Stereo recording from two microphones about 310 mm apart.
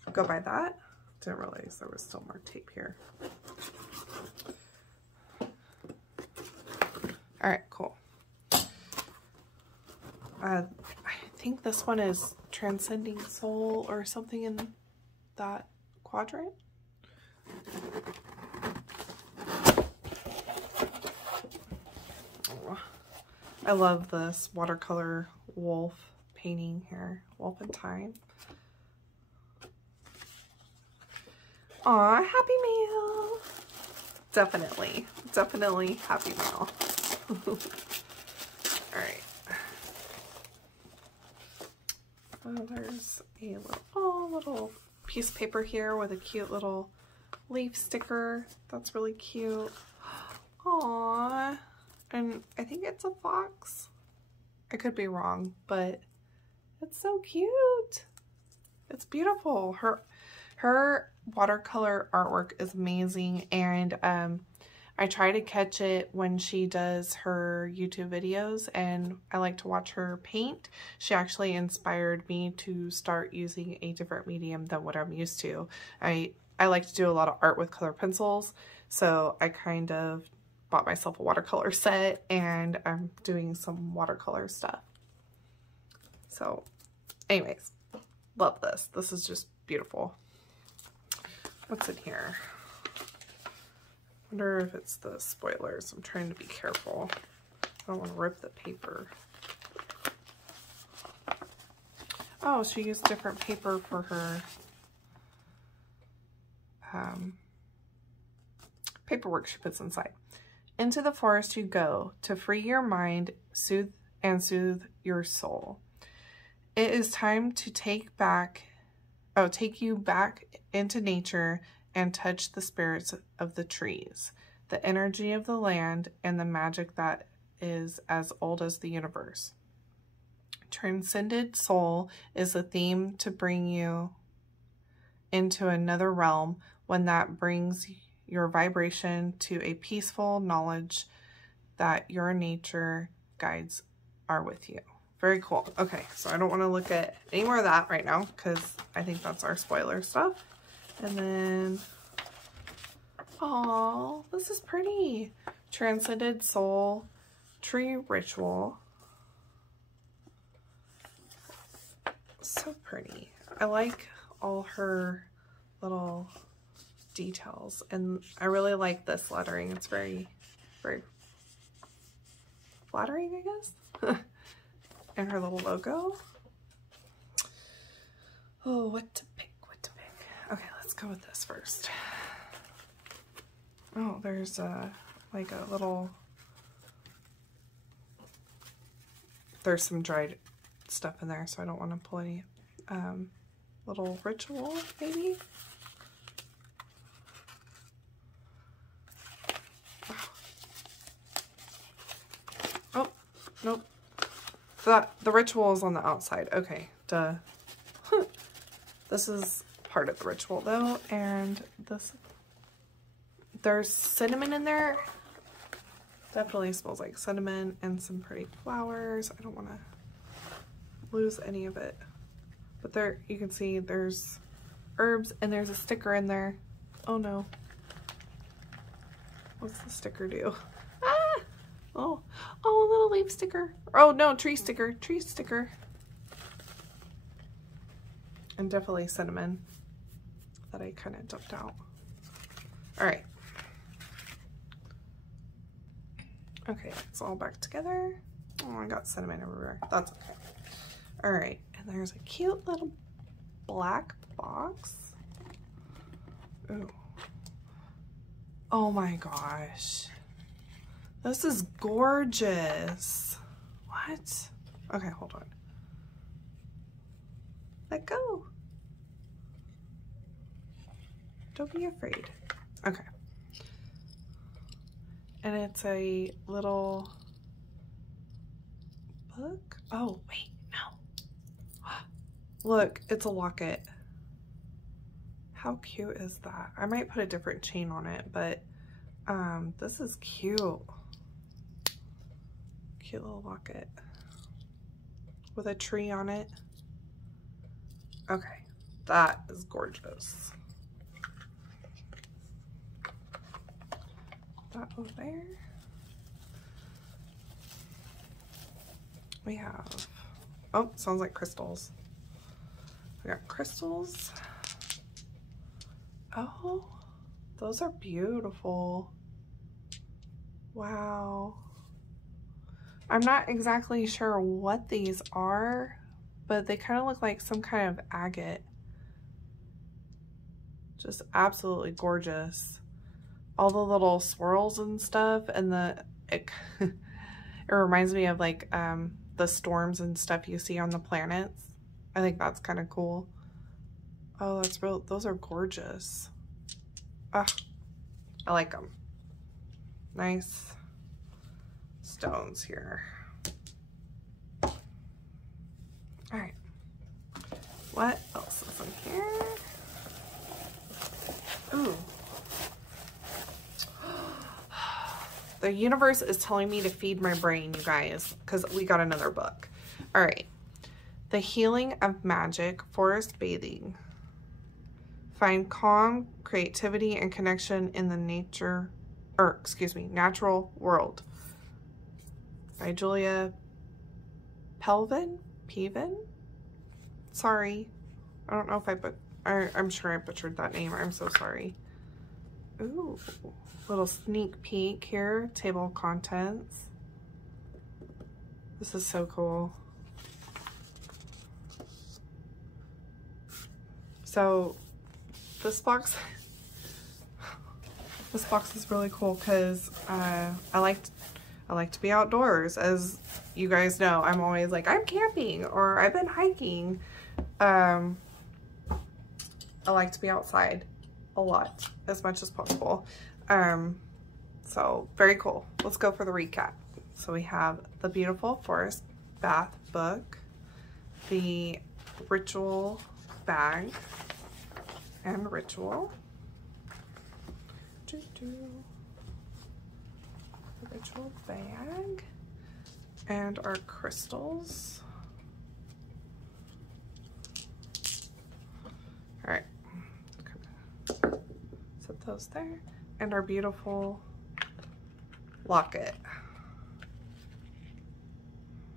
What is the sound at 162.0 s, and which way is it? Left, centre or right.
Speech, centre.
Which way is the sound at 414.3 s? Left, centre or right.
Centre.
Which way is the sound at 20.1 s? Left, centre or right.
Right.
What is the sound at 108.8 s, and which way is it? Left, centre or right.
Speech, centre.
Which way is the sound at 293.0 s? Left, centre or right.
Centre.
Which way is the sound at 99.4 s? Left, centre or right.
Centre.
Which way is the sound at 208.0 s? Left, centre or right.
Centre.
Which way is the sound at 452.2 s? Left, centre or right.
Centre.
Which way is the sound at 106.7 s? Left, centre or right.
Centre.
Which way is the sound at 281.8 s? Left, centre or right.
Centre.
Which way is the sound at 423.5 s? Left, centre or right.
Centre.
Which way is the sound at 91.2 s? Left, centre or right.
Centre.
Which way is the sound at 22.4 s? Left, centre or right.
Centre.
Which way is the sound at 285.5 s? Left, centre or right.
Centre.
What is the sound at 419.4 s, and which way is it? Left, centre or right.
Speech, centre.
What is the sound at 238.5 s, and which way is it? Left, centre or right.
Speech, centre.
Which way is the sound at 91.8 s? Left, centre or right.
Centre.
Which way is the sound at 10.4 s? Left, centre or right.
Centre.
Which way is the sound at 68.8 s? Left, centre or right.
Centre.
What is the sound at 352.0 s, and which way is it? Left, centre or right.
Speech, centre.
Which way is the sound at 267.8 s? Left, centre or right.
Centre.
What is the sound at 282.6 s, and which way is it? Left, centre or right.
Speech, centre.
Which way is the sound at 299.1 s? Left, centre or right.
Centre.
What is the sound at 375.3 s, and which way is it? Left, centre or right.
A woman's voice, centre.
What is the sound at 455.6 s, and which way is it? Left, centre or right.
Speech, centre.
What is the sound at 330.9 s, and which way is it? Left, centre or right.
Speech, centre.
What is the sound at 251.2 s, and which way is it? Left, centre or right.
Speech, centre.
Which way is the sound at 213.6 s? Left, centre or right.
Centre.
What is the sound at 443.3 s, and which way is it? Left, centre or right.
Speech, centre.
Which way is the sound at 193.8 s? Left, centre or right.
Centre.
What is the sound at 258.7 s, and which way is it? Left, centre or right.
Speech, centre.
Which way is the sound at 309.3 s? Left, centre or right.
Centre.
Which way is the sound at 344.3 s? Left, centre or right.
Centre.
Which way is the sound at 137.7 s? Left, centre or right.
Centre.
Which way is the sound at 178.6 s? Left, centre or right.
Centre.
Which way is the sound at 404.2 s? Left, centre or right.
Centre.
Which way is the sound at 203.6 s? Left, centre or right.
Centre.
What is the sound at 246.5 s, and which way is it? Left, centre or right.
Speech, centre.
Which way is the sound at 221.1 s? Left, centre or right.
Centre.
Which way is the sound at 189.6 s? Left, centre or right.
Centre.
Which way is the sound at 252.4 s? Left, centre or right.
Centre.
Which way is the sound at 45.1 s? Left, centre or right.
Centre.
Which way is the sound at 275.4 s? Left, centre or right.
Centre.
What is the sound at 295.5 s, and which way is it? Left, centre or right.
Speech, centre.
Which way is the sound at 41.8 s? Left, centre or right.
Centre.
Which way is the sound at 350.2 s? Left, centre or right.
Centre.